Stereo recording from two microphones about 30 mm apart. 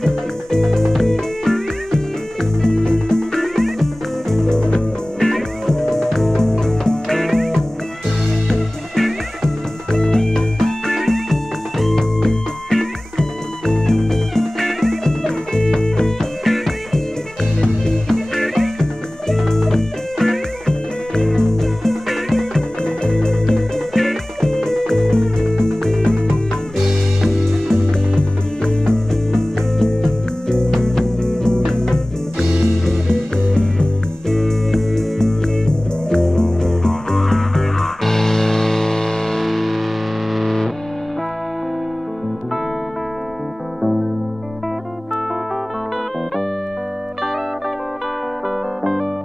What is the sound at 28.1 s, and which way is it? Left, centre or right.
Music, left.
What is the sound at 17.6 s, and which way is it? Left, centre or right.
Music, centre.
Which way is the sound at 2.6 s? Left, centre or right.
Left.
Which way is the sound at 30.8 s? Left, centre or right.
Centre.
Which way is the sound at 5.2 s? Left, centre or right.
Centre.